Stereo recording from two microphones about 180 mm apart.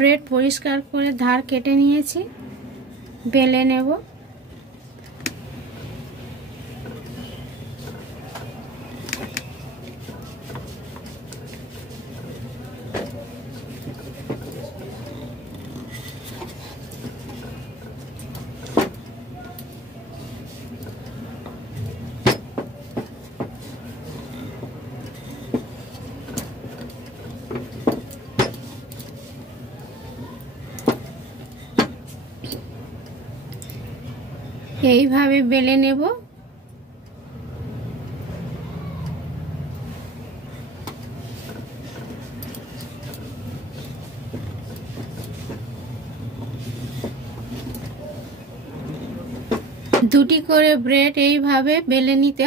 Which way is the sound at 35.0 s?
70° right (ahead or behind).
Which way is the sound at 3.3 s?
75° right (ahead or behind).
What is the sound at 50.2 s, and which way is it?
Child singing, 60° right (ahead or behind).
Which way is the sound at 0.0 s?
70° right (ahead or behind).